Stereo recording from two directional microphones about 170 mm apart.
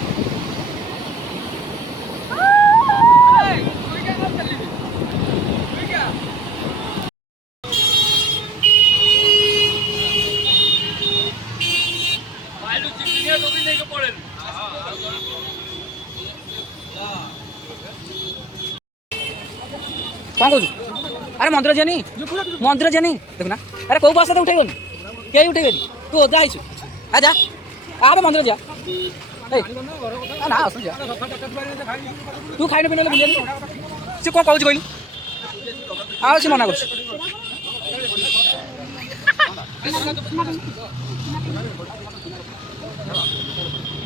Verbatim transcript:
कौन कौन अरे मंदिर जानी मंदिर जानी देखना अरे कौ बस उठेगन कई उठेगन तू ओदा आईसु आ जा आबे मंदिर जा ना आस जा तू खाइन पिन बुझे से कौन कहूँ कहलु आ से मना कर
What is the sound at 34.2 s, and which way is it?
Speech, 10° left (ahead or behind).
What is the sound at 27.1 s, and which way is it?
A man's voice, 20° left (ahead or behind).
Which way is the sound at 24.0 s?
35° left (ahead or behind).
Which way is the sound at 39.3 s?
Centre (ahead or behind).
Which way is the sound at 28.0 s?
35° left (ahead or behind).